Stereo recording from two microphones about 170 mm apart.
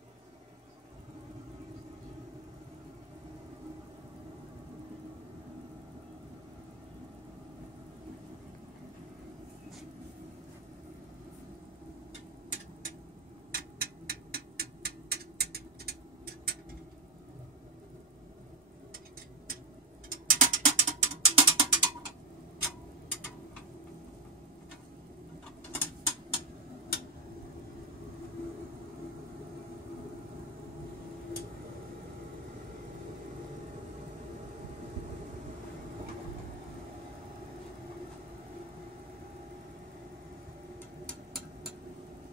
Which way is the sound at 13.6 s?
60° right (ahead or behind).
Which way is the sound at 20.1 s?
50° right (ahead or behind).